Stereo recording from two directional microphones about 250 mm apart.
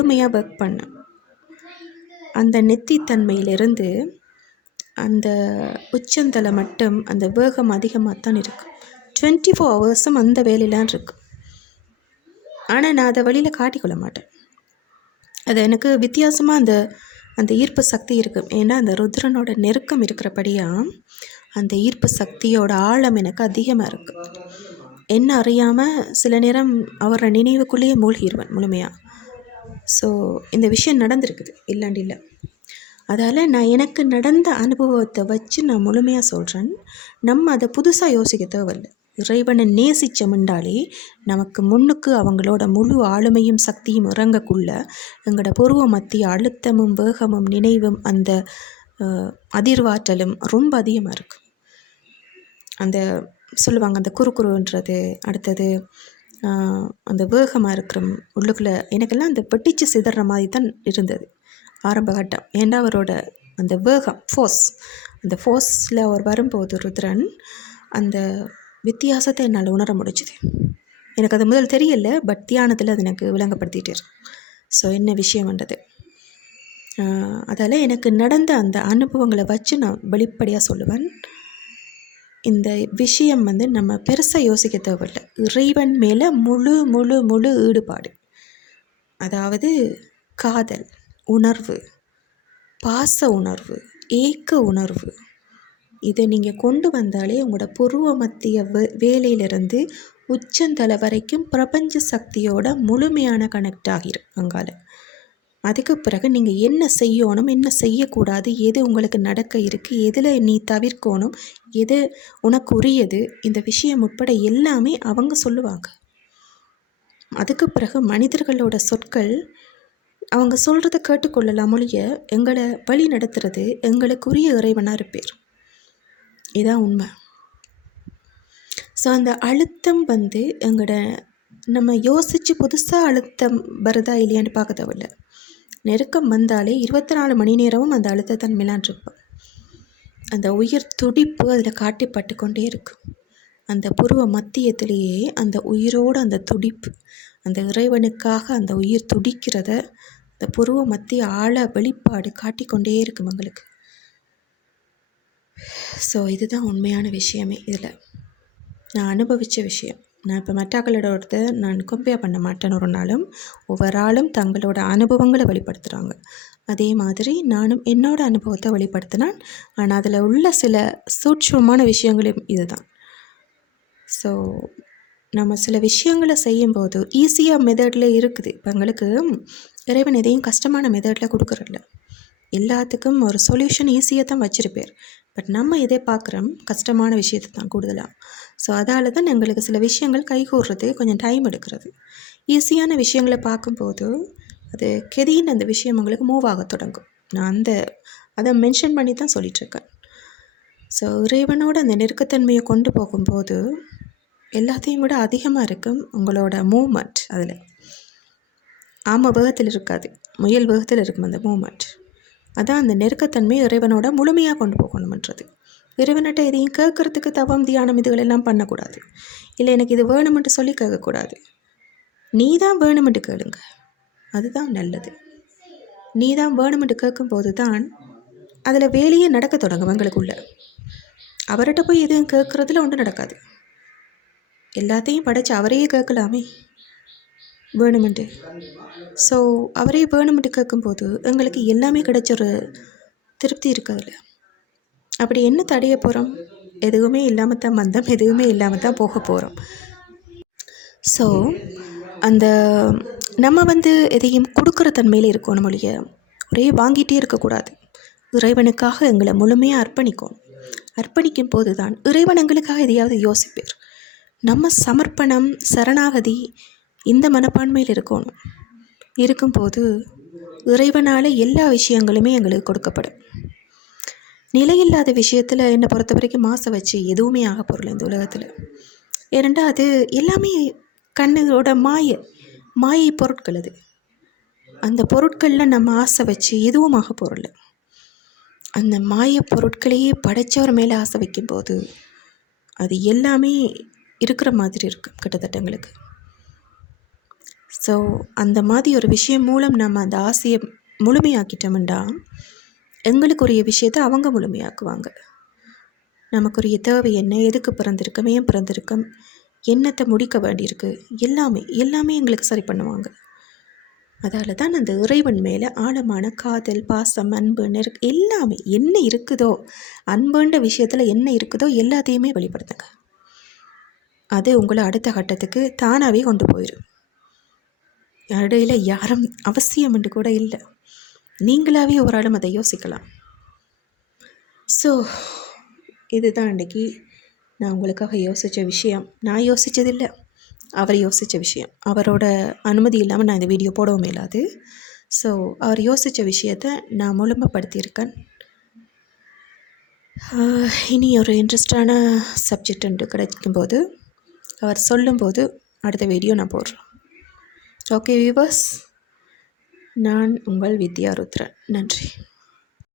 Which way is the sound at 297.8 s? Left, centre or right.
Left.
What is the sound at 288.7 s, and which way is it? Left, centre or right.
Speech, left.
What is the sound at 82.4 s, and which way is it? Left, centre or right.
Speech, left.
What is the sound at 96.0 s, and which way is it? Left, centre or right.
Speech, left.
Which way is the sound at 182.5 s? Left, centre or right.
Left.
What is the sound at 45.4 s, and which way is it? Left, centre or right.
Speech, left.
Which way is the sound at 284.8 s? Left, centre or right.
Left.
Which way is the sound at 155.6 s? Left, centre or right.
Left.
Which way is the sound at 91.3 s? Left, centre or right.
Left.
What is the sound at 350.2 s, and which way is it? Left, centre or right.
Speech, left.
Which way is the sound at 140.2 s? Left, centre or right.
Left.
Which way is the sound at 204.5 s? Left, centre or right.
Left.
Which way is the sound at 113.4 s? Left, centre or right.
Left.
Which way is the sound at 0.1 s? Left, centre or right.
Left.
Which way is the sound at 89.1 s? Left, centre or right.
Left.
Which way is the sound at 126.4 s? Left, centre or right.
Left.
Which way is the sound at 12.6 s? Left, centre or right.
Left.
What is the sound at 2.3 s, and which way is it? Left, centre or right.
Speech, left.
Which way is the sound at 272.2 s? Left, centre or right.
Left.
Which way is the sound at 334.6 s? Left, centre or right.
Left.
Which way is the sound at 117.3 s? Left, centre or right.
Left.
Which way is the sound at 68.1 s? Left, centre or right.
Left.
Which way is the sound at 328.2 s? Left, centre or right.
Left.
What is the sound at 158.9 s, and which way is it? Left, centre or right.
Speech, left.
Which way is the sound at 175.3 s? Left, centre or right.
Left.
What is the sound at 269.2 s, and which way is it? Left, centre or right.
Speech, left.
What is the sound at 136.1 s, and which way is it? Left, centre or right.
Speech, left.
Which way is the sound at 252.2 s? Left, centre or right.
Left.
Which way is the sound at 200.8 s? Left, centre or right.
Left.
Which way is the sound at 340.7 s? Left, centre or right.
Left.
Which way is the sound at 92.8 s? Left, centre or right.
Left.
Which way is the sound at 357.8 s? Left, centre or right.
Left.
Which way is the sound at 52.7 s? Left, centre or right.
Left.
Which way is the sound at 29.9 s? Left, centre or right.
Left.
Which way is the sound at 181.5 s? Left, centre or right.
Left.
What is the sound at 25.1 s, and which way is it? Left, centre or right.
Speech, left.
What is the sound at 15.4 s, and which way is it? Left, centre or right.
Speech, left.